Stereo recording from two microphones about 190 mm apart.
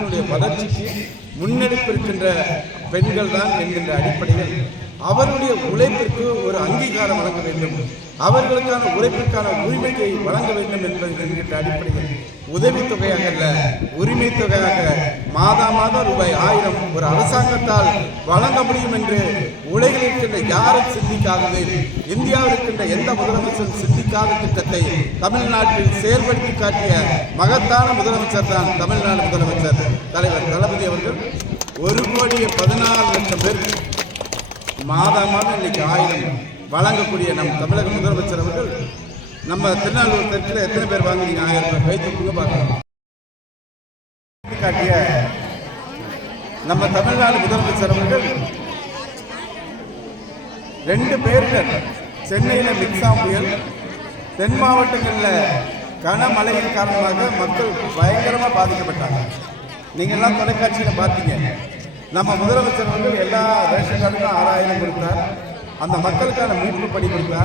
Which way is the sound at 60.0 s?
20° right (ahead or behind).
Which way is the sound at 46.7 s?
15° right (ahead or behind).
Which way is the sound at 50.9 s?
15° right (ahead or behind).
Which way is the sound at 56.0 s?
15° right (ahead or behind).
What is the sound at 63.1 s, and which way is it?
A man's voice, 15° right (ahead or behind).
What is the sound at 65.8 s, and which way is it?
A man's voice, 15° right (ahead or behind).